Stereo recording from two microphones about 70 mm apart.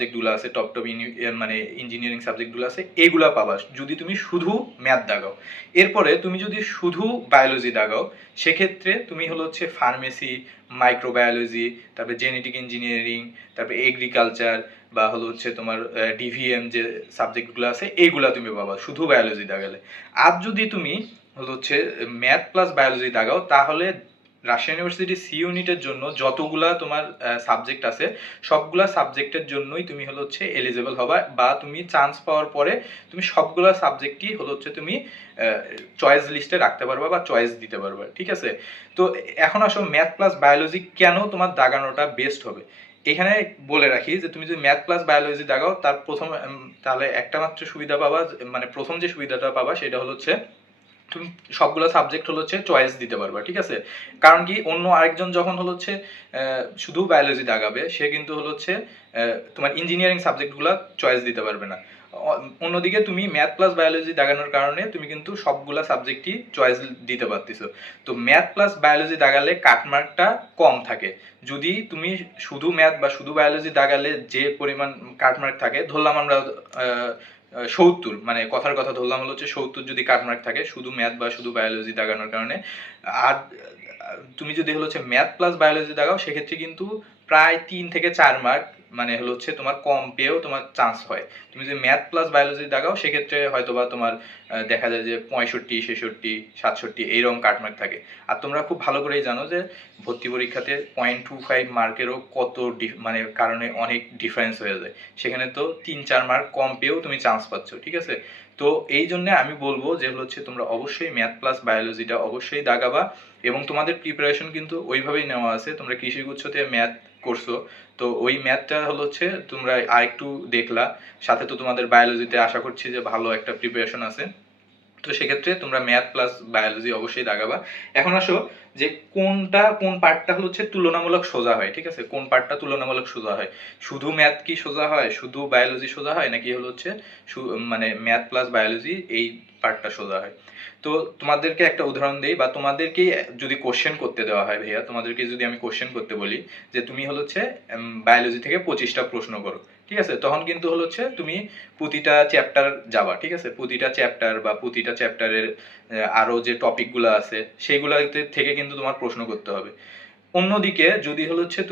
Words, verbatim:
সাবজেক্টগুলো আছে, top top মানে ইঞ্জিনিয়ারিং সাবজেক্টগুলো আছে, এইগুলা পাবা যদি তুমি শুধু ম্যাথ দাগাও। এরপরে তুমি যদি শুধু বায়োলজি দাগাও সেক্ষেত্রে তুমি হলো হচ্ছে ফার্মেসি, মাইক্রোবায়োলজি, তারপরে জেনেটিক ইঞ্জিনিয়ারিং, তারপরে এগ্রিকালচার বা হলো হচ্ছে তোমার ডিভিএম যে সাবজেক্টগুলো আছে এইগুলা তুমি পাবা শুধু বায়োলজি দাগালে। আর যদি তুমি হলো হচ্ছে ম্যাথ প্লাস বায়োলজি দাগাও তাহলে রাজশাহী ইউনিভার্সিটি সি ইউনিটের জন্য যতগুলা তোমার সাবজেক্ট আছে সবগুলা সাবজেক্টের জন্যই তুমি হলো হচ্ছে এলিজিবল হবা, বা তুমি চান্স পাওয়ার পরে তুমি সবগুলা সাবজেক্টই হলো হচ্ছে তুমি চয়েস লিস্টে রাখতে পারবা বা চয়েস দিতে পারবা, ঠিক আছে। তো এখন আসো ম্যাথ প্লাস বায়োলজি কেন তোমার দাগানোটা বেস্ট হবে। এখানে বলে রাখি যে তুমি যদি ম্যাথ প্লাস বায়োলজি দাগাও তার প্রথম তাহলে একটা মাত্র সুবিধা পাবা, মানে প্রথম যে সুবিধাটা পাবা সেটা হলো হচ্ছে তুমি সবগুলো সাবজেক্ট হলো হচ্ছে চয়েস দিতে পারবা, ঠিক আছে। কারণ কি অন্য আরেকজন যখন হলো হচ্ছে শুধু বায়োলজি দাগাবে সে কিন্তু হলো হচ্ছে তোমার ইঞ্জিনিয়ারিং সাবজেক্টগুলো চয়েস দিতে পারবে না। অন্যদিকে তুমি ম্যাথ প্লাস বায়োলজি দাগানোর কারণে তুমি কিন্তু সবগুলা সাবজেক্টই চয়েস দিতে পারতেছো। তো ম্যাথ প্লাস বায়োলজি দাগালে কাটমার্কটা কম থাকে। যদি তুমি শুধু ম্যাথ বা শুধু বায়োলজি দাগালে যে পরিমাণ কাটমার্ক থাকে, ধরলাম আমরা সত্তর, মানে কথার কথা ধরলাম হলো হচ্ছে সত্তর যদি কাটমার্ক থাকে শুধু ম্যাথ বা শুধু বায়োলজি দাগানোর কারণে, আর তুমি যদি হলো হচ্ছে ম্যাথ প্লাস বায়োলজি দাগাও সেক্ষেত্রে কিন্তু প্রায় তিন থেকে চার মার্ক মানে হলো হচ্ছে তোমার কম পেয়েও তোমার চান্স হয়। তুমি যদি ম্যাথ প্লাস বায়োলজি দাগাও সেক্ষেত্রে হয়তো বা তোমার দেখা যায় যে পঁয়ষট্টি, ছেষট্টি, সাতষট্টি এইরকম কাটমার্ক থাকে। আর তোমরা খুব ভালো করেই জানো যে ভর্তি পরীক্ষাতে পয়েন্ট টু ফাইভ মার্কেরও কত মানে কারণে অনেক ডিফারেন্স হয়ে যায়, সেখানে তো তিন চার মার্ক কম পেয়েও তুমি চান্স পাচ্ছ, ঠিক আছে। তো এই জন্য আমি বলবো যে হলো হচ্ছে তোমরা অবশ্যই ম্যাথ প্লাস বায়োলজিটা অবশ্যই দাগাবা, এবং তোমাদের প্রিপারেশন কিন্তু ওইভাবেই নেওয়া আছে। তোমরা কৃষিগুচ্ছতে ম্যাথ করছো, তো ওই ম্যাথটা হলো হচ্ছে তোমরা আরেকটু দেখলা, সাথে তো তোমাদের বায়োলজিতে আশা করছি যে ভালো একটা প্রিপারেশন আছে। তো সেক্ষেত্রে তোমরা ম্যাথ প্লাস বায়োলজি অবশ্যই দাগাবা। এখন আসো যে কোনটা কোন পার্টটা হলো হচ্ছে তুলনামূলক সোজা হয়, ঠিক আছে। কোন পার্টটা তুলনামূলক সোজা হয়, শুধু ম্যাথ কি সোজা হয়, শুধু বায়োলজি সোজা হয়, নাকি হলো হচ্ছে মানে ম্যাথ প্লাস বায়োলজি এই পার্টটা সোজা হয়। তো তোমাদেরকে একটা উদাহরণ দেই, বা তোমাদেরকে যদি কোশ্চেন করতে দেওয়া হয় ভাইয়া, তোমাদেরকে যদি আমি কোশ্চেন করতে বলি যে তুমি হলো হচ্ছে বায়োলজি থেকে পঁচিশটা প্রশ্ন করো, ঠিক আছে, তখন কিন্তু হলো হচ্ছে তুমি প্রতিটা চ্যাপ্টার যাবা, ঠিক আছে। প্রতিটা চ্যাপ্টার বা প্রতিটা চ্যাপ্টারের আরো যে টপিকগুলো আছে সেইগুলো থেকে কিন্তু তোমার প্রশ্ন করতে হবে। অন্যদিকে যদি হলো হচ্ছে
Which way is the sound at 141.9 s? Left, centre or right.
Centre.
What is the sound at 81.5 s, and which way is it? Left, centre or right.
Speech, left.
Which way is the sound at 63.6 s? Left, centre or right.
Left.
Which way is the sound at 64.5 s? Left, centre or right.
Centre.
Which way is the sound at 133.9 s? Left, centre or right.
Centre.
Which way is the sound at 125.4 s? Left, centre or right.
Centre.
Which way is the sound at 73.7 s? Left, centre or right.
Left.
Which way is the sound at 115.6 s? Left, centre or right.
Centre.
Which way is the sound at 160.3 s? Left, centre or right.
Centre.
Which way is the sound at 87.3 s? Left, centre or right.
Centre.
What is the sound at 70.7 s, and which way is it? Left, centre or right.
Speech, centre.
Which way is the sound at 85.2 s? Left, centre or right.
Left.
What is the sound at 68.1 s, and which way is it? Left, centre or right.
Speech, centre.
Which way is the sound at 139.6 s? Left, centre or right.
Centre.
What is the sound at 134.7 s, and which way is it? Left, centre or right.
Speech, left.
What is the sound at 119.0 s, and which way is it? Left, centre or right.
Speech, centre.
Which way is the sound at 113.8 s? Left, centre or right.
Centre.